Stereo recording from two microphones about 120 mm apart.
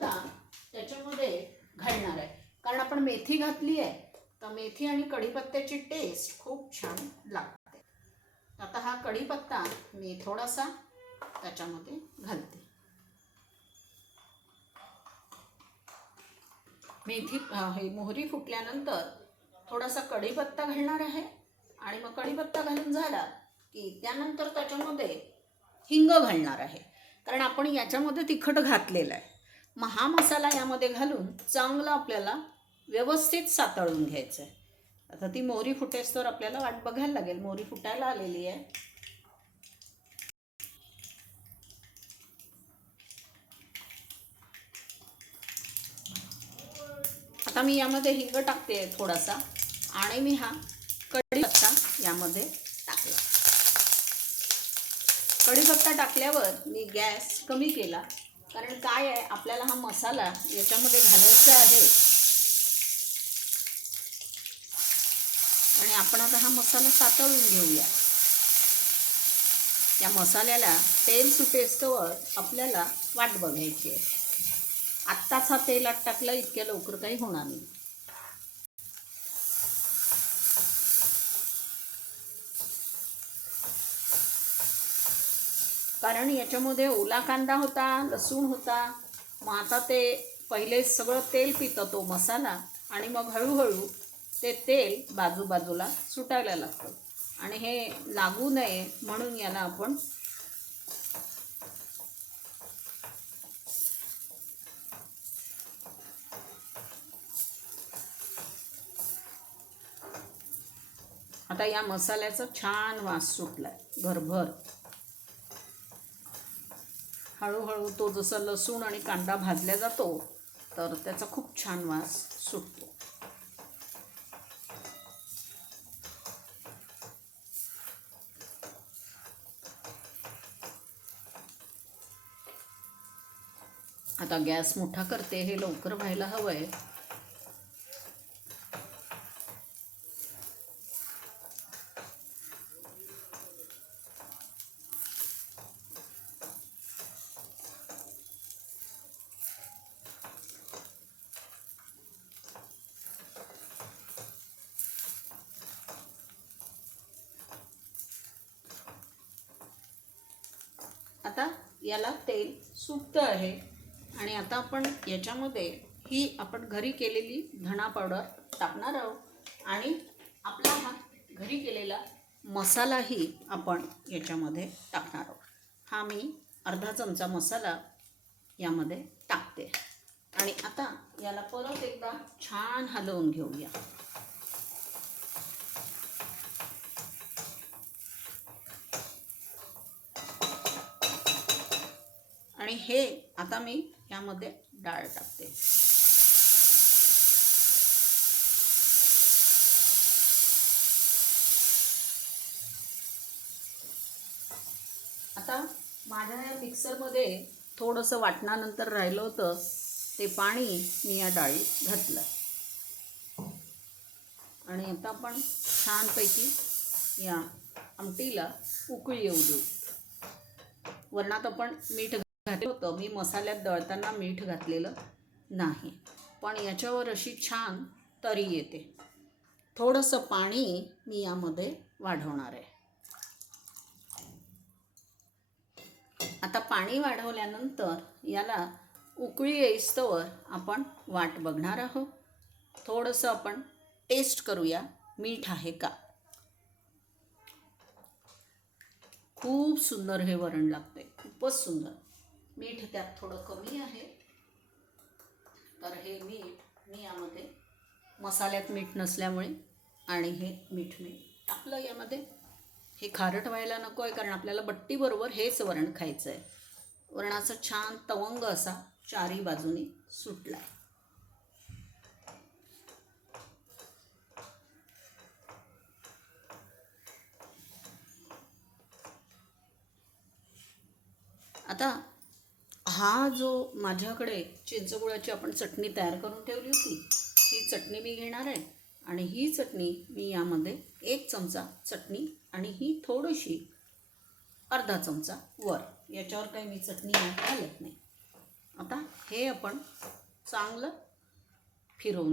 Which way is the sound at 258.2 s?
5° right (ahead or behind).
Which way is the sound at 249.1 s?
10° right (ahead or behind).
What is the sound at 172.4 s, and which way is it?
A woman's voice, centre (ahead or behind).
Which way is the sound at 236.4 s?
5° left (ahead or behind).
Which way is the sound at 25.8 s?
5° left (ahead or behind).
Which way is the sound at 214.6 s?
Centre (ahead or behind).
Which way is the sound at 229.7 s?
30° left (ahead or behind).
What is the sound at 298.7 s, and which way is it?
A woman's voice, 5° right (ahead or behind).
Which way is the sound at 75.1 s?
Centre (ahead or behind).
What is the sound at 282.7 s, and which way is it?
A woman's voice, 35° left (ahead or behind).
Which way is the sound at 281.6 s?
5° left (ahead or behind).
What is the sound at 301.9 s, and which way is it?
A woman's voice, 10° right (ahead or behind).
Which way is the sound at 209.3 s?
15° left (ahead or behind).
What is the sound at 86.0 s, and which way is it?
Speech, 5° right (ahead or behind).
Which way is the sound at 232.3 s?
Centre (ahead or behind).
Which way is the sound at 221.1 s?
15° right (ahead or behind).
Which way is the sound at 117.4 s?
10° right (ahead or behind).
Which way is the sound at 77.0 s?
20° left (ahead or behind).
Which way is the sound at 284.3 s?
Centre (ahead or behind).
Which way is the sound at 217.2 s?
10° right (ahead or behind).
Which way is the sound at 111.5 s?
10° right (ahead or behind).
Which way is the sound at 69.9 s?
Centre (ahead or behind).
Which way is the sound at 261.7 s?
5° right (ahead or behind).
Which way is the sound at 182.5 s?
5° right (ahead or behind).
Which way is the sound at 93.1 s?
10° right (ahead or behind).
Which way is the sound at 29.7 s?
Centre (ahead or behind).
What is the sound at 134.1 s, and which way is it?
Speech, 10° right (ahead or behind).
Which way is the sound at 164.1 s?
Centre (ahead or behind).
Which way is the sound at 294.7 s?
15° right (ahead or behind).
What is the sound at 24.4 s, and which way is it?
A woman's voice, 15° right (ahead or behind).